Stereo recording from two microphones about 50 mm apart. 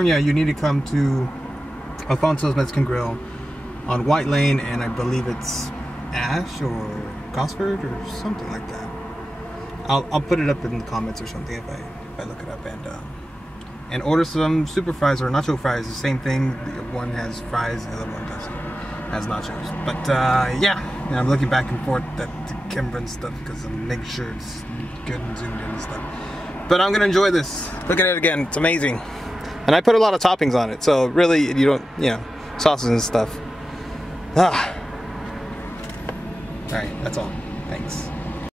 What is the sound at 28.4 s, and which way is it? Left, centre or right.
Speech, left.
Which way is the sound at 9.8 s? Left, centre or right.
Centre.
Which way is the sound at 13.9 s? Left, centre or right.
Centre.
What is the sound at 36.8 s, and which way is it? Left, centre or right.
Speech, centre.